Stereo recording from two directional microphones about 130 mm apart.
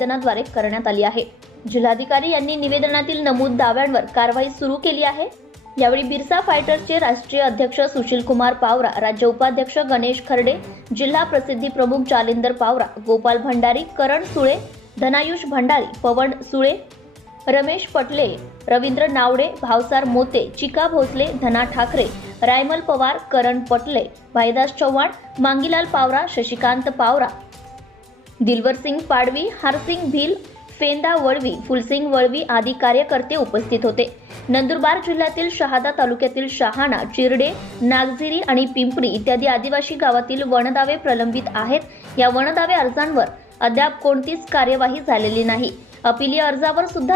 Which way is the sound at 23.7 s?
20° left (ahead or behind).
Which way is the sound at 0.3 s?
20° left (ahead or behind).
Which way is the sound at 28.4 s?
15° left (ahead or behind).